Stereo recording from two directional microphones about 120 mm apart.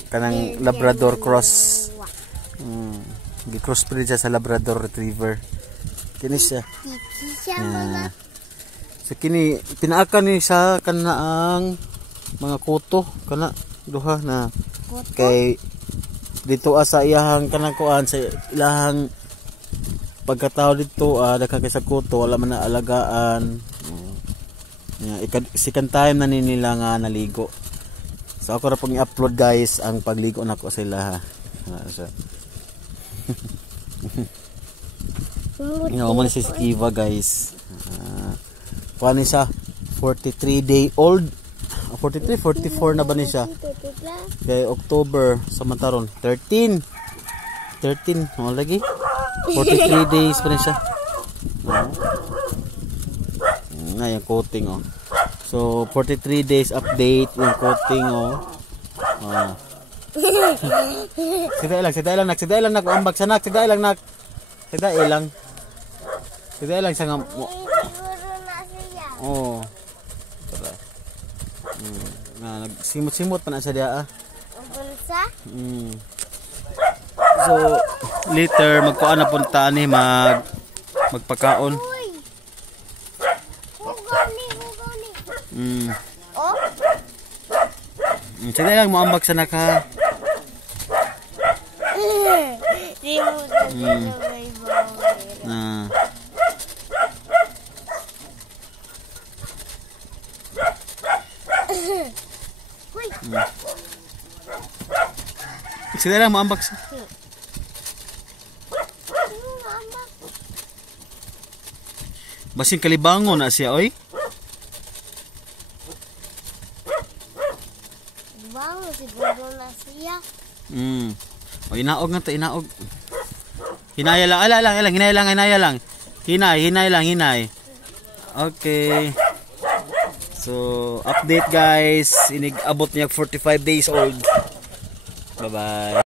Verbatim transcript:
kanang Labrador cross. Mm, gi-crossbreed siya sa Labrador Retriever. Kini siya. Yeah. So kini pinaaka ni sa kanaang mga kuto kana duha na kuto? Kay dito asa iyahang kanang kuan sa ilahang pagkatao dito ah daka kay sa kuto wala man na alagaan. Yeah, second time na nila nga naligo. So ako ra pong i-upload guys ang pagligo nako sa ila ha. So, Yung man si Kiva guys. Uh, Kuha siya forty-three day old. forty-three, forty-four na ba ni siya? Kay October samantaron thirteen. thirteen mo lagi. forty-three days pa ni siya. Uh, na yung coating oh. So forty-three days update yung coating oh. Uh. Siday lang, siday lang nak, siday lang nak ambak sa nak, siday lang nak. Siday lang. Siday lang sa ngam. Oh. Tara. Hmm. Na nagsimot-simot pa na siya dia ah. Unsa? Hmm. So later magkuan na punta ni mag magpakaon. Hmm. Oh. Hmm, siday lang mo ambak sa nak ha. Hmm. Nah. Hmm. Sige lang, maambak siya. Basing kalibango na siya, oy. Bango siguro na siya. Hmm. O inaog nga to, inaog. Hinaya lang, ala lang, lang, hinay lang, hinaya lang. Hinay, hinay lang, hinay. Okay. So, update guys. Inig abot niya forty-five days old. Bye-bye.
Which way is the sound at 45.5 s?
25° left (ahead or behind).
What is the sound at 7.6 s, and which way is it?
Speech, 5° right (ahead or behind).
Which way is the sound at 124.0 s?
Centre (ahead or behind).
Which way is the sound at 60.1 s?
20° right (ahead or behind).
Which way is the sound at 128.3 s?
20° left (ahead or behind).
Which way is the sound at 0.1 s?
10° right (ahead or behind).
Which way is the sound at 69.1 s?
10° right (ahead or behind).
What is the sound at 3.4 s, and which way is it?
Speech, 25° right (ahead or behind).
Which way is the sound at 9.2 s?
20° right (ahead or behind).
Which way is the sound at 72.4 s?
10° right (ahead or behind).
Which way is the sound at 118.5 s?
45° right (ahead or behind).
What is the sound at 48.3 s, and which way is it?
Speech, 20° left (ahead or behind).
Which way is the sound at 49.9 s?
5° left (ahead or behind).